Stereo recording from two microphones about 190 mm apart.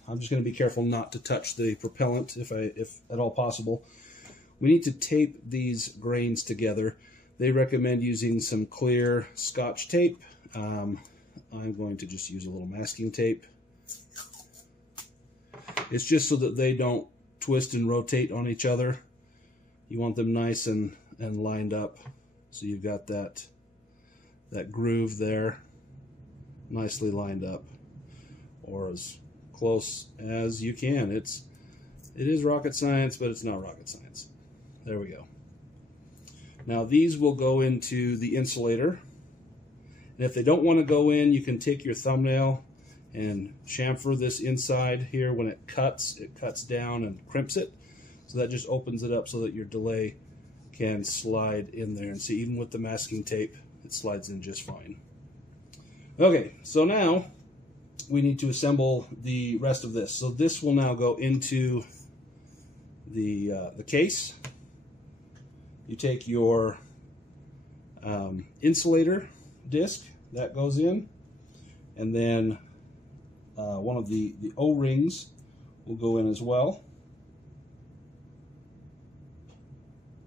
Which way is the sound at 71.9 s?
40° left (ahead or behind).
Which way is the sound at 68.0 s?
50° left (ahead or behind).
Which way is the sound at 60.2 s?
40° left (ahead or behind).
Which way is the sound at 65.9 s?
40° left (ahead or behind).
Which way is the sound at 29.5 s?
45° left (ahead or behind).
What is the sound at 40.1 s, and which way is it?
Speech, 45° left (ahead or behind).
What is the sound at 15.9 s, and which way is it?
Speech, 50° left (ahead or behind).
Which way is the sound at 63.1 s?
45° left (ahead or behind).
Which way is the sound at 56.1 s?
45° left (ahead or behind).